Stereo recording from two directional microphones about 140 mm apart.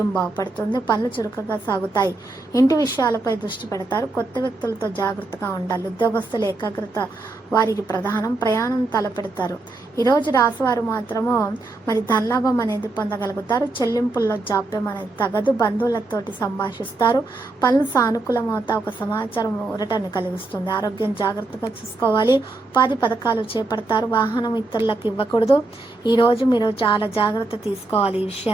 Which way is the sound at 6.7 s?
15° left (ahead or behind).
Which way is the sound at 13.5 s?
25° left (ahead or behind).